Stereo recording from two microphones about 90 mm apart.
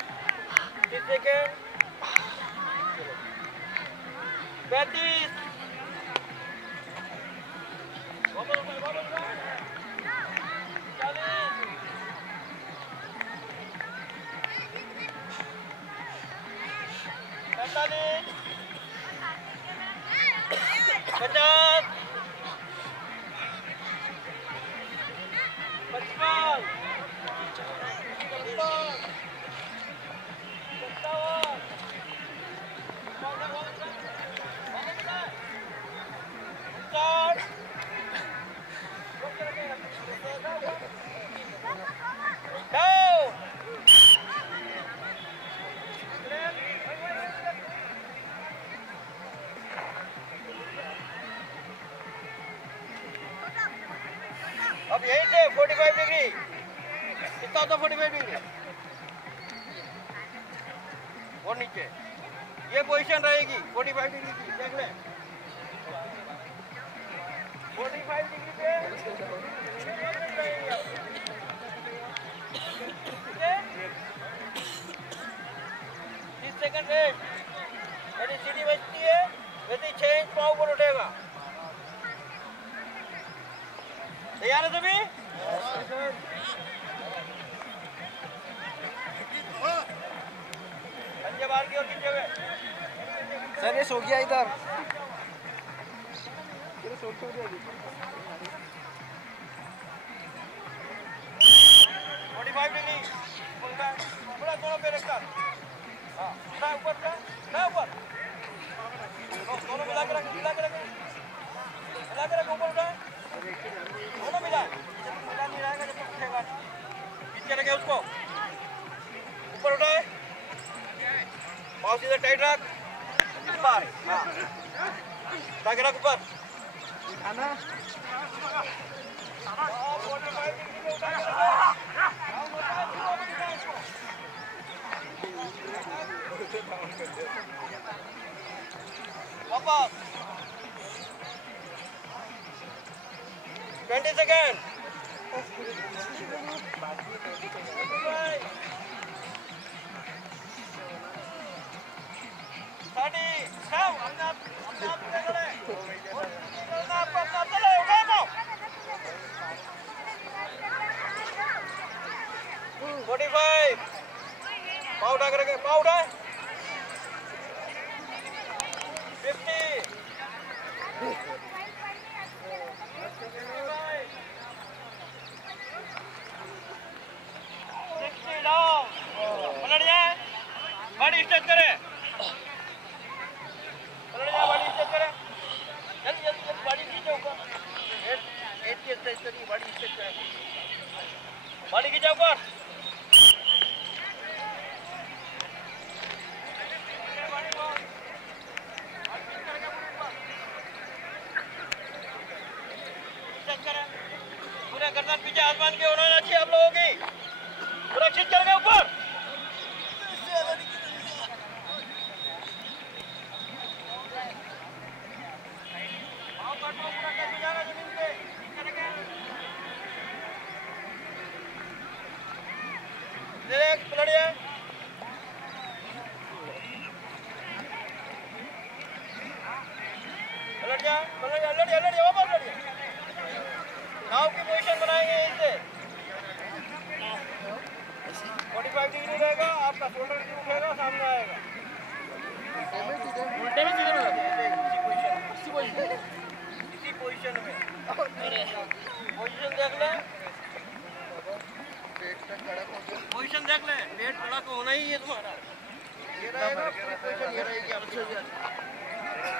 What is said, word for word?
तीस सेकेंड पैंतीस पैंतालीस पचास पचपन सत्तावन अब यही से पैंतालीस डिग्री कितना होता है पैंतालीस डिग्री और नीचे ये पोजीशन रहेगी पैंतालीस डिग्री की देख लें पैंतालीस डिग्री पे तीस सेकंड रेस्ट यदि सीढ़ी बचती है वैसे छह इंच पाँव पर उठेगा तैयार है सभी पंजे बाहर की ओर खींचे हुए सर ये सो गया इधर पैंतालीस डिग्री थोड़ा थोड़ा पे रखा हाँ ना ऊपर का ना ऊपर दोनों मिला के रख मिला के रख मिला के रख ऊपर उठा दोनों मिला मिला नहीं रहेगा जब तक उठेगा पीछे रखे उसको ऊपर उठाए पाँव सीधा टाइट रख ऊपर हाँ ताकि रख ऊपर खाना वापस ट्वेंटी सेकेंड थर्टी सब अपने आप अपने आप चले चले अपना अपना चले उठाओ तो फोर्टी फाइव पाँव उठा कर पाँव उठाए फिफ्टी सिक्सटी डाउन पलट जाए बॉडी स्ट्रेच करे पलट जाए बॉडी स्ट्रेच करे जल्दी जल्दी जल्दी बॉडी खींचो ऊपर एट एट की स्ट्रेच करिए बॉडी स्ट्रेच करे बॉडी खींचो ऊपर गर्दन पीछे आसमान के उन्होंने अच्छी आप लोगों की सुरक्षित करके ऊपर पलड़िए पलट जा पलट जा लड़िए लड़िए वापस लड़िए नाव की पोजीशन बनाएंगे इससे पैंतालीस डिग्री रहेगा आपका शोल्डर भी उठेगा सामने आएगा उल्टे भी सीधे में इसी पोजीशन इसी पोजीशन में पोजीशन देख ले पोजीशन देख ले पेट कड़क होना ही है तुम्हारा ये रहेगा पोजीशन ये रहेगी आपसे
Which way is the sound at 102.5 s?
50° right (ahead or behind).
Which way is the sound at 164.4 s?
20° left (ahead or behind).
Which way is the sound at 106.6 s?
50° right (ahead or behind).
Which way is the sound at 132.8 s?
15° right (ahead or behind).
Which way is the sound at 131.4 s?
35° right (ahead or behind).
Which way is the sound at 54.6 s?
40° right (ahead or behind).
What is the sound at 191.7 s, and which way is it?
A man's voice, 40° right (ahead or behind).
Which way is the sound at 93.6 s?
25° right (ahead or behind).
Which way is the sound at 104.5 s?
45° right (ahead or behind).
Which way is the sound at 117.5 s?
75° right (ahead or behind).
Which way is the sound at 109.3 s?
80° right.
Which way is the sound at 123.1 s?
45° right (ahead or behind).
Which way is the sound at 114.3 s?
70° right (ahead or behind).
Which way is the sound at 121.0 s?
70° right (ahead or behind).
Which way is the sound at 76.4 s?
60° right (ahead or behind).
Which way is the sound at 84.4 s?
45° right (ahead or behind).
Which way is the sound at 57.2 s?
45° right (ahead or behind).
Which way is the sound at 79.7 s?
50° right (ahead or behind).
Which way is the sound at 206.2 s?
55° right (ahead or behind).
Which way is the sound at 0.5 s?
45° right (ahead or behind).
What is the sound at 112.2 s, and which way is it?
Speech, 70° right (ahead or behind).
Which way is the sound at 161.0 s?
15° left (ahead or behind).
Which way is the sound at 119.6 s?
45° right (ahead or behind).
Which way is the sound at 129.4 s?
35° right (ahead or behind).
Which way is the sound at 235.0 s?
90° right.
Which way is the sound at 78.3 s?
50° right (ahead or behind).